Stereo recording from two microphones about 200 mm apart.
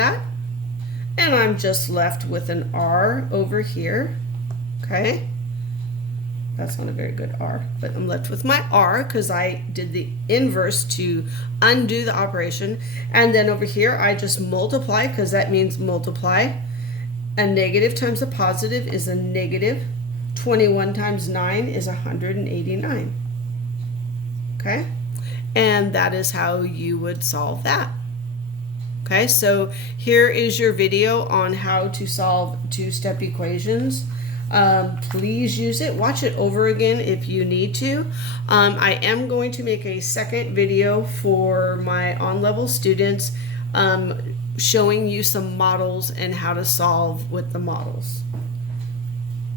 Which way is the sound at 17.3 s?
50° left (ahead or behind).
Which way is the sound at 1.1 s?
50° left (ahead or behind).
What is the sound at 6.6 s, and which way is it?
Speech, 40° left (ahead or behind).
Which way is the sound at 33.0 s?
45° left (ahead or behind).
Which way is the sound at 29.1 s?
55° left (ahead or behind).